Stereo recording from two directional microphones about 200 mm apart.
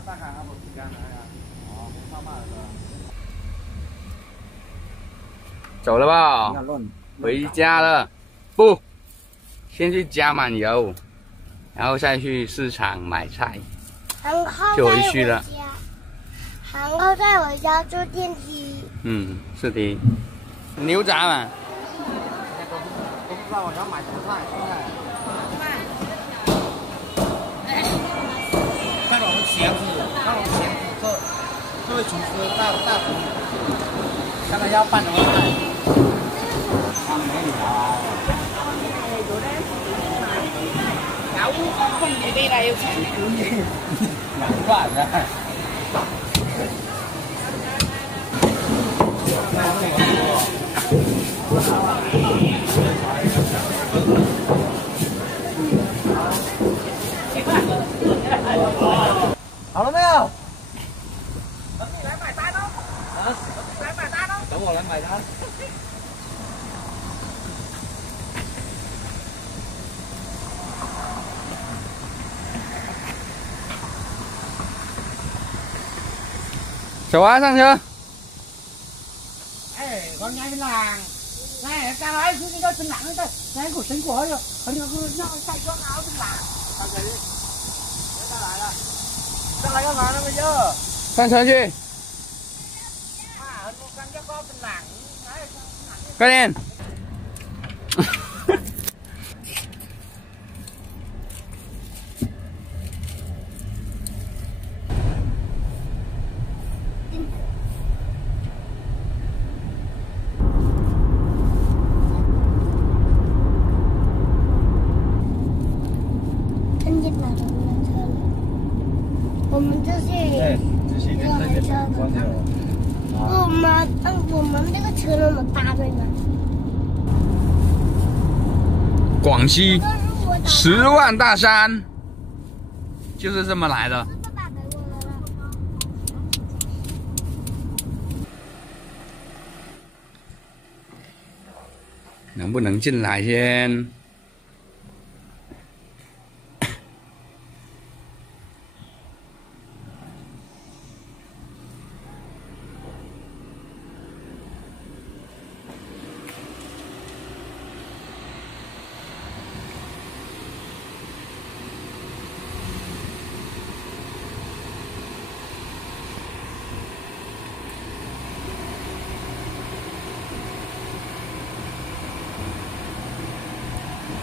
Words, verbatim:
大概还冇時間啊！哦，慢慢的。走了吧，回家了。不，先去加满油，然后再去市场买菜，就回去了。然后再回家坐電梯。嗯，是的。牛雜嘛。都不知道我想買什麼菜，現在。看我們鉗子，看我們鉗子，這這位廚師大大廚，看他要拌什麼菜。放美女啊！有風雨啲啦，要長短。難怪啊！好了沒有？等你來買單咯！啊？等你來買單咯！等我來買單。走啊，上車！哎，con nhai bên làng. Này, cha nói cứ đi đâu bên làng thôi. Này, của chính của rồi. Còn nhiều người nhau chạy cho áo bên làng. Sao vậy đi? Ra lại rồi. Ra lại cái mà nó bây giờ. Sang车去. À, hơn một căn cho con bên làng. Cái đèn.广西十万大山就是这么来的。能不能进来先？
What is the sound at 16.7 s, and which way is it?
A child's voice, 20° right (ahead or behind).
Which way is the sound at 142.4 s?
Centre (ahead or behind).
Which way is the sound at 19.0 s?
Centre (ahead or behind).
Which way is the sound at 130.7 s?
Centre (ahead or behind).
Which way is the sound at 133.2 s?
Centre (ahead or behind).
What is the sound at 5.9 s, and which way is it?
A child's voice, 5° left (ahead or behind).